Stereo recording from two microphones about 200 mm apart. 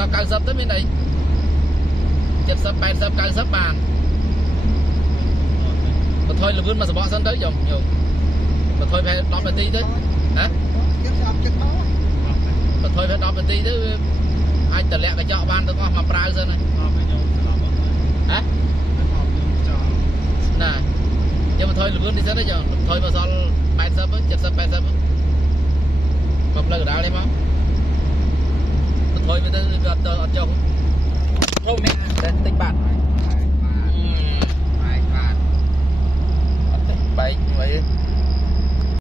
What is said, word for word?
cao sấp tới bên đây chật sấp bẹt sấp cao sấp bàn mà thôi là vươn mà sẽ bỏ sân tới dòng nhiều mà thôi phải đón phải tí đấy hả mà thôi phải đón phải tí đấy anh tự lẹ cái chọ ban tôi có mà prao dân này hả nè nhưng mà thôi là vươn đi sân đấy dòng thôi mà sao bẹt sấp chật sấp bẹt sấp không lời đá đấy mà thôi bây giờ gặp tờ ở chồng thôi mẹ để tính bạn hai bạn bảy mấy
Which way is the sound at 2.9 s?
25° right (ahead or behind).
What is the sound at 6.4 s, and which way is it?
Speech, 20° right (ahead or behind).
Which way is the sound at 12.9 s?
25° right (ahead or behind).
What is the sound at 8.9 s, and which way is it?
Speech, 20° right (ahead or behind).